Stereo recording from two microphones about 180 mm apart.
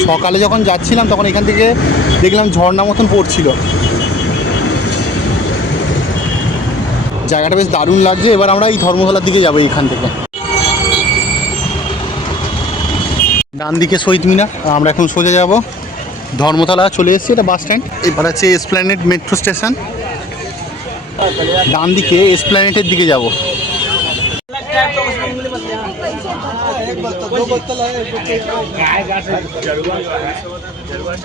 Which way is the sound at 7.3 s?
45° left (ahead or behind).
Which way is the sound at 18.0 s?
15° left (ahead or behind).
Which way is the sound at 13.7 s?
25° left (ahead or behind).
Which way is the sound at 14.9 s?
45° left (ahead or behind).